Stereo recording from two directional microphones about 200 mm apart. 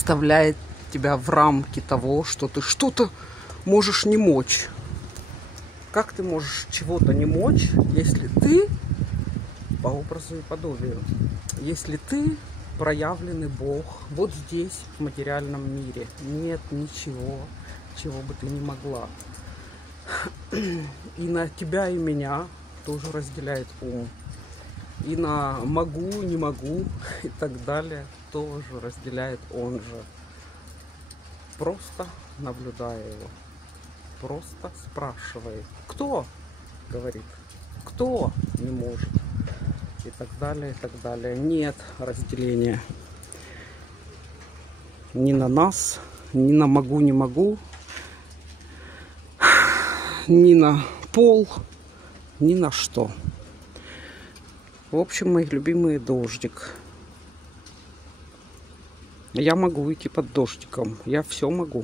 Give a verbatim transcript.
Вставляет тебя в рамки того, что ты что-то можешь не мочь. Как ты можешь чего-то не мочь, если ты по образу и подобию, если ты проявленный Бог вот здесь, в материальном мире? Нет ничего, чего бы ты не могла. И на тебя и меня тоже разделяет ум. И на могу, не могу и так далее тоже разделяет он же. Просто наблюдая его. Просто спрашивает, кто, говорит, кто не может. И так далее, и так далее. Нет разделения. Ни на нас, ни на могу, не могу, ни на пол, ни на что. В общем, мои любимые, дождик. Я могу идти под дождиком. Я все могу.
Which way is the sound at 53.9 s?
10° right (ahead or behind).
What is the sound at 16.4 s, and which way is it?
Speech, 25° left (ahead or behind).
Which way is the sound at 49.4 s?
10° right (ahead or behind).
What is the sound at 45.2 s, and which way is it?
Speech, 10° right (ahead or behind).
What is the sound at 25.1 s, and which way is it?
Speech, 25° left (ahead or behind).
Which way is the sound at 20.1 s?
25° left (ahead or behind).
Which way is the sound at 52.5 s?
25° right (ahead or behind).